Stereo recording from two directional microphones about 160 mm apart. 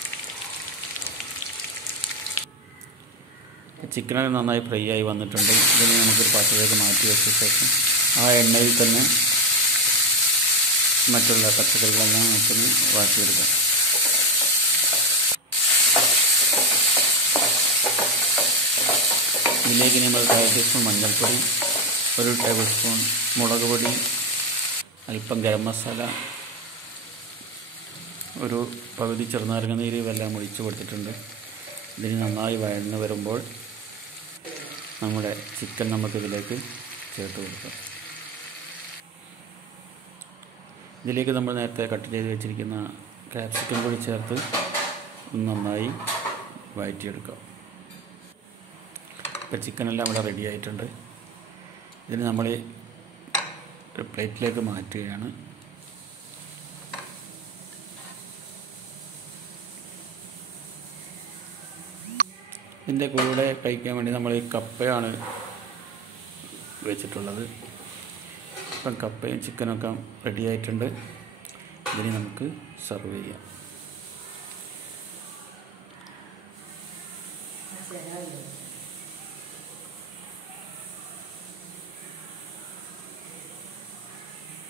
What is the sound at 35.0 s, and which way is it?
Speech, 15° right (ahead or behind).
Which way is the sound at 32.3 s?
15° right (ahead or behind).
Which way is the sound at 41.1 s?
15° right (ahead or behind).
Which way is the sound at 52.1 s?
15° right (ahead or behind).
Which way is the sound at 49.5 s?
15° right (ahead or behind).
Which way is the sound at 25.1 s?
15° right (ahead or behind).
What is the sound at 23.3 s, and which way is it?
Speech, 15° right (ahead or behind).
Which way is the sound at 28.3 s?
15° right (ahead or behind).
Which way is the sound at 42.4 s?
15° right (ahead or behind).